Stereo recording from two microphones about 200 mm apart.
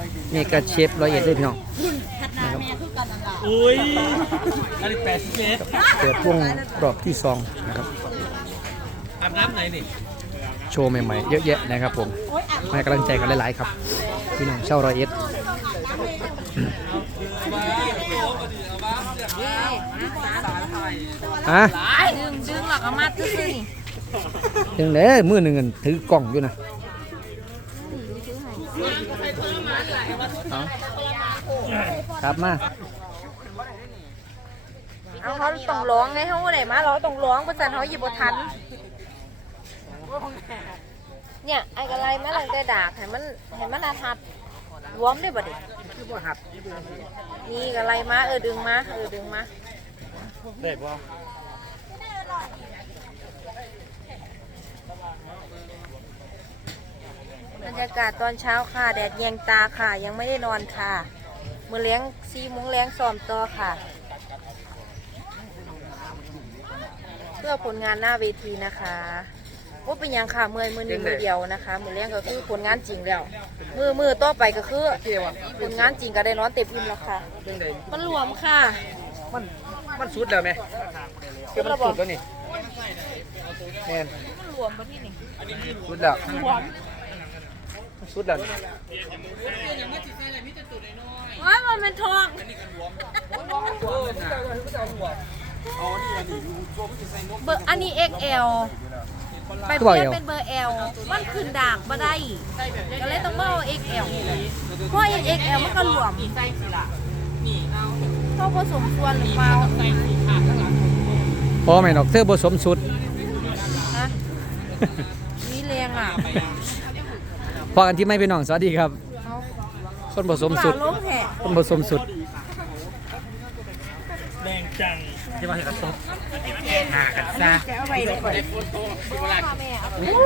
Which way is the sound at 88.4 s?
10° right (ahead or behind).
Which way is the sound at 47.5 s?
15° right (ahead or behind).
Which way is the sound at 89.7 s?
50° right (ahead or behind).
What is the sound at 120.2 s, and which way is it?
Speech, centre (ahead or behind).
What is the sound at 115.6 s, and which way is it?
Music, 5° right (ahead or behind).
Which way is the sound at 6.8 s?
10° right (ahead or behind).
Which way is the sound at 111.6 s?
5° right (ahead or behind).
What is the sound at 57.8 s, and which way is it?
Speech, 10° right (ahead or behind).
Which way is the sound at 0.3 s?
5° right (ahead or behind).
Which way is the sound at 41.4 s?
20° right (ahead or behind).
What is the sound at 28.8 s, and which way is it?
Chatter, 55° left (ahead or behind).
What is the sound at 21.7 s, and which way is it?
Speech, 5° right (ahead or behind).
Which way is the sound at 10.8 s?
Centre (ahead or behind).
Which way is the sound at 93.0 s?
60° right (ahead or behind).